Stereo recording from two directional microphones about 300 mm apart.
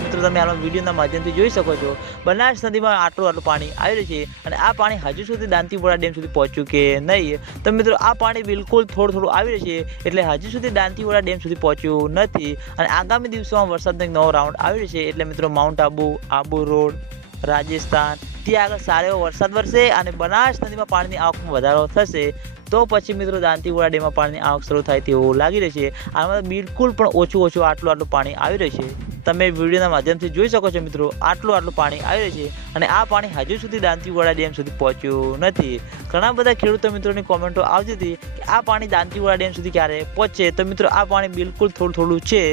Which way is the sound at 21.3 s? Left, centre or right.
Right.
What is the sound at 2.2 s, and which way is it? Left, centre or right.
Speech, right.